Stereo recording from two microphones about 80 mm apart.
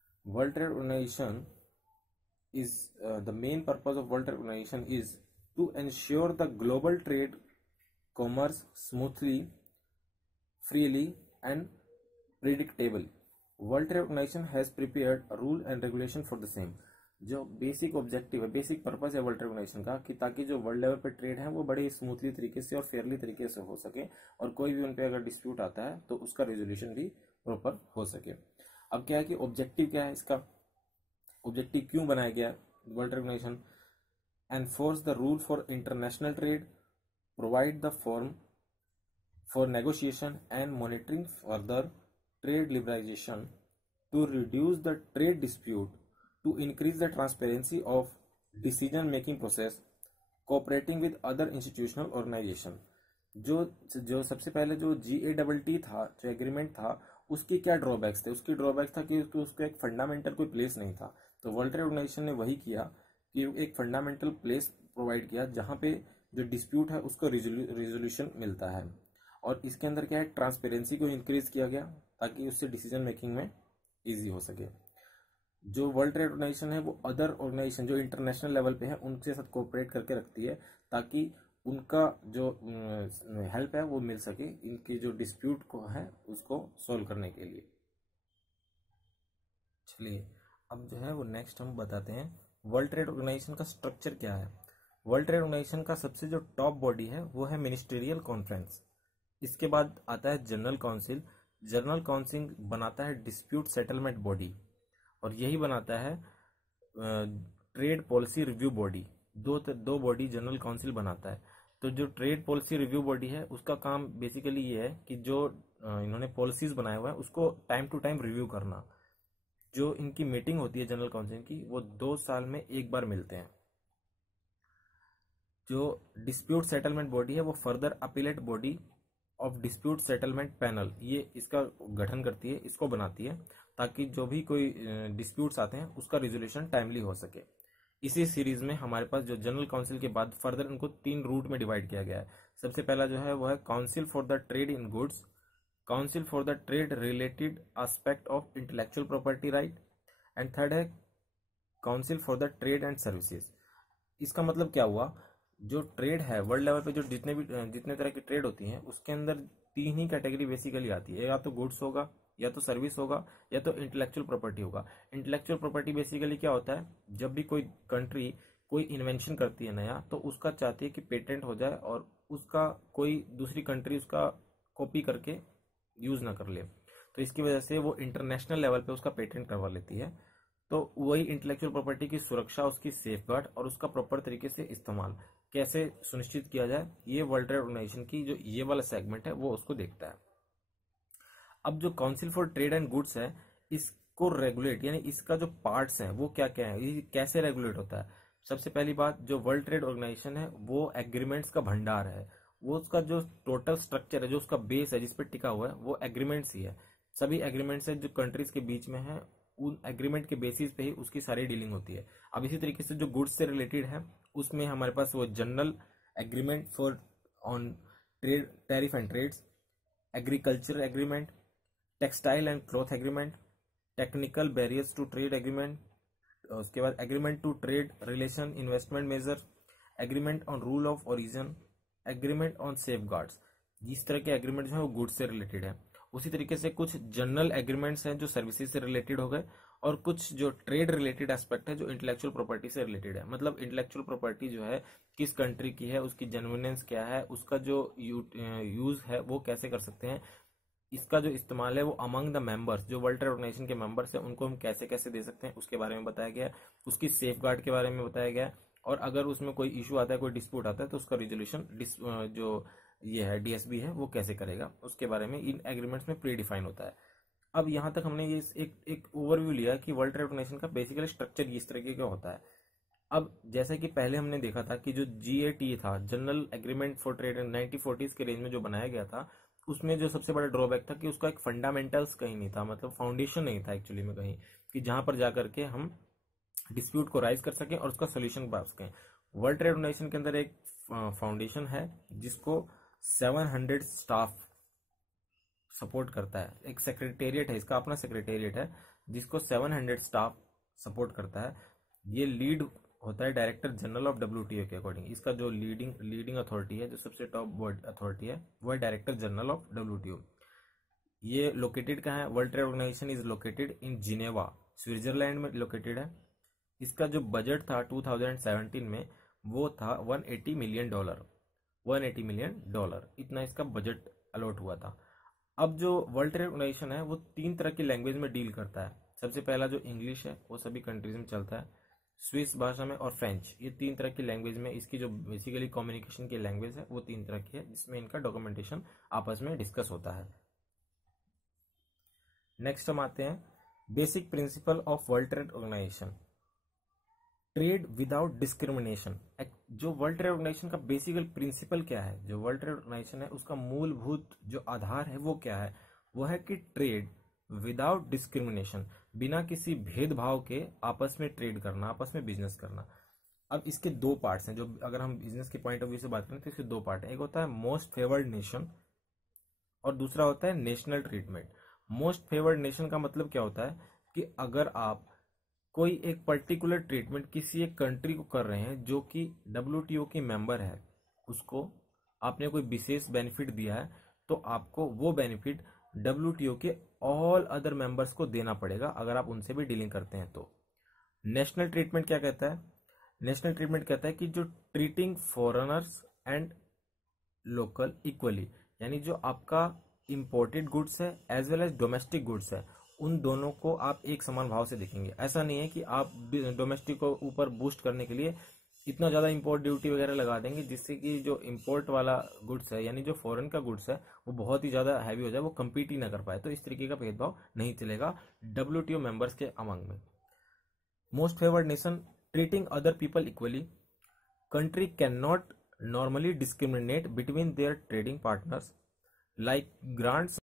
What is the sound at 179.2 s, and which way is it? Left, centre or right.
Speech, left.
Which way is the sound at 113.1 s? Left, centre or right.
Left.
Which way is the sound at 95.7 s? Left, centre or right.
Left.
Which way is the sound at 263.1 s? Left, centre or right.
Left.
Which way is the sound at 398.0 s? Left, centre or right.
Left.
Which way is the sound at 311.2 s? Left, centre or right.
Left.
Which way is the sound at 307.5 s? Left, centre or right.
Left.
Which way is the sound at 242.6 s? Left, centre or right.
Left.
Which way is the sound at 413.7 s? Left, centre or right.
Left.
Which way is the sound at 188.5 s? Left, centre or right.
Centre.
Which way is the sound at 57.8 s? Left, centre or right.
Left.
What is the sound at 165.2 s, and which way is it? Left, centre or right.
Speech, left.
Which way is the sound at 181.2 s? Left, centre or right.
Left.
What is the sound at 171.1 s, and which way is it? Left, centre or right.
Speech, left.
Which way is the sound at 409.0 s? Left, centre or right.
Left.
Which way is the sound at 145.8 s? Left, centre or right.
Left.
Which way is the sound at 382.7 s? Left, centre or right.
Left.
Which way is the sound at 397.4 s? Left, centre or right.
Left.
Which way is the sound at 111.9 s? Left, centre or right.
Left.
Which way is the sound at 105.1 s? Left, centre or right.
Left.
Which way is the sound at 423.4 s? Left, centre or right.
Centre.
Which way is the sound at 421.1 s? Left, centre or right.
Left.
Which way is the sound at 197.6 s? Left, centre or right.
Left.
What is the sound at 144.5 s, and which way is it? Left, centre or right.
Speech, left.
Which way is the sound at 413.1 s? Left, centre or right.
Left.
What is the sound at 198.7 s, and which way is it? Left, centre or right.
Speech, left.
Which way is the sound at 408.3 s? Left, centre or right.
Left.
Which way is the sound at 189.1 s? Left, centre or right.
Centre.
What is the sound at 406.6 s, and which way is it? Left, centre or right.
Speech, left.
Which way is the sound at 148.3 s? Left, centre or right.
Left.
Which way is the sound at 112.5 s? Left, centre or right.
Centre.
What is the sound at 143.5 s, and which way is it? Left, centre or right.
Speech, left.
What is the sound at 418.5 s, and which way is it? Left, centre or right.
Speech, centre.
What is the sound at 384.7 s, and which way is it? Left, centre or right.
Speech, centre.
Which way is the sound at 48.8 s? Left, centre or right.
Left.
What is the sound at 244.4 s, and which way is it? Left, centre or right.
Speech, left.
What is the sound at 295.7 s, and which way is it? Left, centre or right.
Speech, centre.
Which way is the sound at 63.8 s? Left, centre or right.
Left.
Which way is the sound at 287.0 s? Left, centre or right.
Left.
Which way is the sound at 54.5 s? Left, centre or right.
Left.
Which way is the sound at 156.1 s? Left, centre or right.
Left.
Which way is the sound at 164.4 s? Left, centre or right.
Left.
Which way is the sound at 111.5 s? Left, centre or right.
Left.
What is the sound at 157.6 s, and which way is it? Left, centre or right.
Speech, left.